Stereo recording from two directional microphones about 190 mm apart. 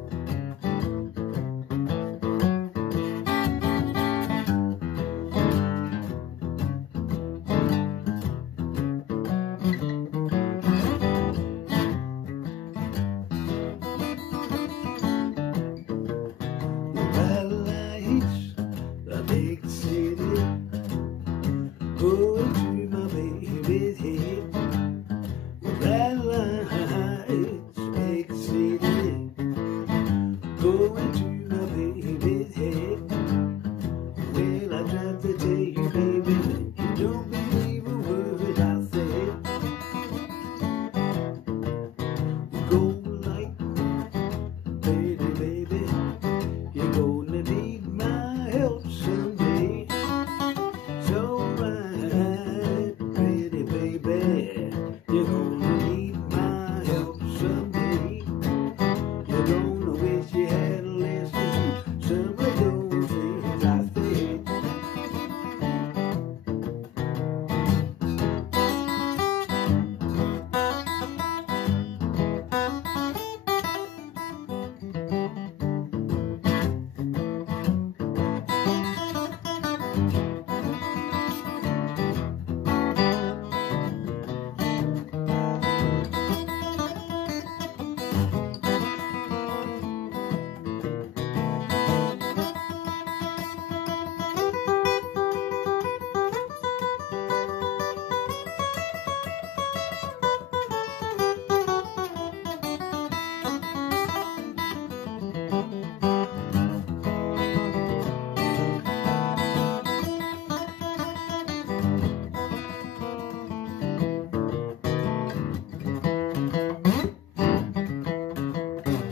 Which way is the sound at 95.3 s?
15° left (ahead or behind).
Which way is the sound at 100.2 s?
15° left (ahead or behind).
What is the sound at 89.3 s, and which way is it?
Music, 15° left (ahead or behind).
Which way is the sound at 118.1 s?
15° left (ahead or behind).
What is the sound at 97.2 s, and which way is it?
Guitar, 15° left (ahead or behind).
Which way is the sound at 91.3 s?
15° left (ahead or behind).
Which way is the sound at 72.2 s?
15° left (ahead or behind).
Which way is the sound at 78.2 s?
15° left (ahead or behind).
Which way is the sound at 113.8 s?
15° left (ahead or behind).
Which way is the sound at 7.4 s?
15° left (ahead or behind).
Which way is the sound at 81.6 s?
15° left (ahead or behind).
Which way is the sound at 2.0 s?
15° left (ahead or behind).